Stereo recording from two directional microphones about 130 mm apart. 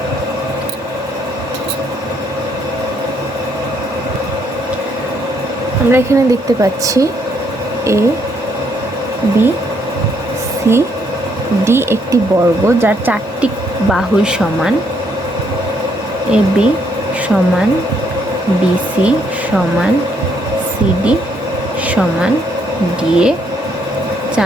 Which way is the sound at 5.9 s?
25° right (ahead or behind).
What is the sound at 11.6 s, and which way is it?
Speech, 20° right (ahead or behind).